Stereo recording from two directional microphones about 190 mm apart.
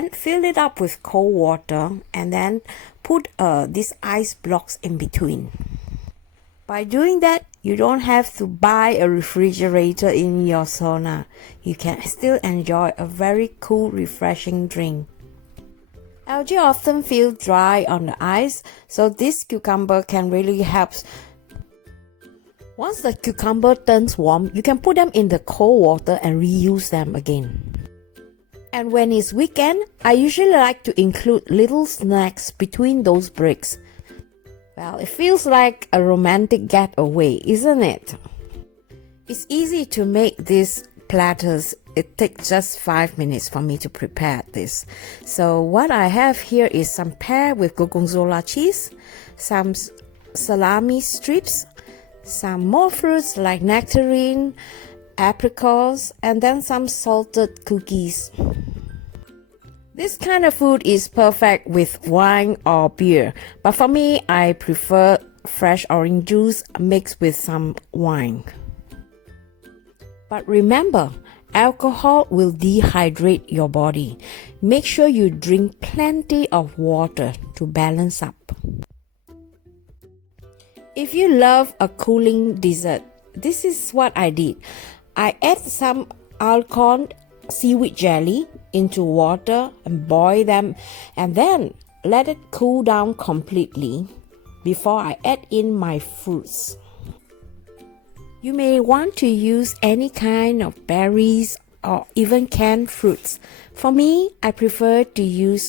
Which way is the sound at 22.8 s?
45° left (ahead or behind).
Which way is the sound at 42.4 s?
50° left (ahead or behind).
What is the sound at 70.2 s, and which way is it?
A woman's voice, 40° left (ahead or behind).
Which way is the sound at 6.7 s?
50° left (ahead or behind).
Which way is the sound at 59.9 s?
45° left (ahead or behind).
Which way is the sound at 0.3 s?
50° left (ahead or behind).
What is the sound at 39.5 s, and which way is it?
Speech, 50° left (ahead or behind).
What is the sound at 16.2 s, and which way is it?
A woman's voice, 50° left (ahead or behind).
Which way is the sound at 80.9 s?
45° left (ahead or behind).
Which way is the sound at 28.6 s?
45° left (ahead or behind).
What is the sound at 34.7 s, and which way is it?
A woman's voice, 45° left (ahead or behind).